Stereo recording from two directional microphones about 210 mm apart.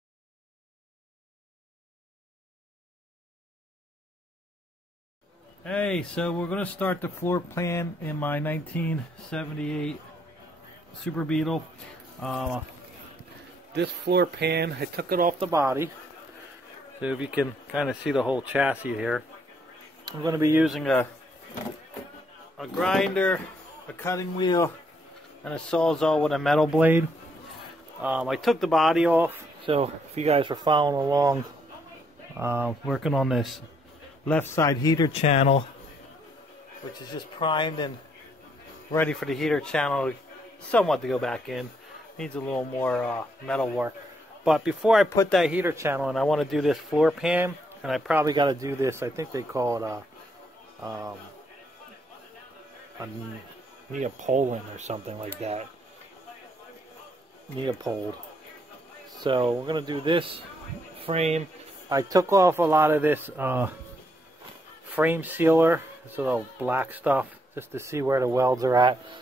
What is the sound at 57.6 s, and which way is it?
Speech, 25° right (ahead or behind).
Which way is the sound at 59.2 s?
20° right (ahead or behind).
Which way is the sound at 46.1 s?
Centre (ahead or behind).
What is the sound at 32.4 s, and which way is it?
A man's voice, 10° right (ahead or behind).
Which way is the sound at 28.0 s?
5° right (ahead or behind).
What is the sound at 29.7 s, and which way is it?
Speech, 30° right (ahead or behind).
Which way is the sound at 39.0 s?
5° left (ahead or behind).